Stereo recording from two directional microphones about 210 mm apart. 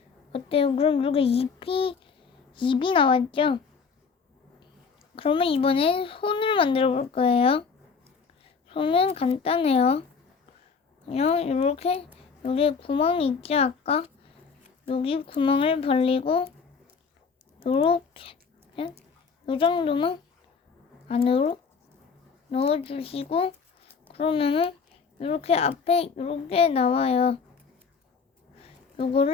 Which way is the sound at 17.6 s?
25° left (ahead or behind).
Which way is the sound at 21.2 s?
25° left (ahead or behind).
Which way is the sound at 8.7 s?
25° left (ahead or behind).